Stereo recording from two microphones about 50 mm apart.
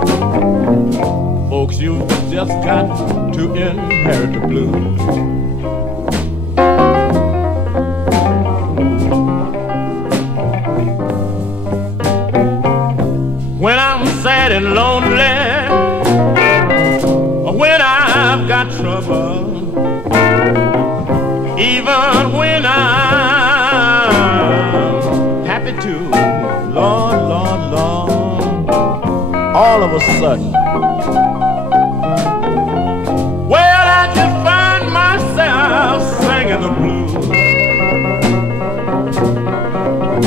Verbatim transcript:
Folks, you just got to inherit the blues. When I'm sad and lonely, when I've got trouble, even when I'm happy too, Lord, Lord, Lord, all of a sudden, well, I just find myself singing the blues.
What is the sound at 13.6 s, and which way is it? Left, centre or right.
Music, right.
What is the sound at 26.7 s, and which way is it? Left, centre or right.
Music, right.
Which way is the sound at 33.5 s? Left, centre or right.
Right.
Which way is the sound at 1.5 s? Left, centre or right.
Right.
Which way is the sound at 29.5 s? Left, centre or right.
Right.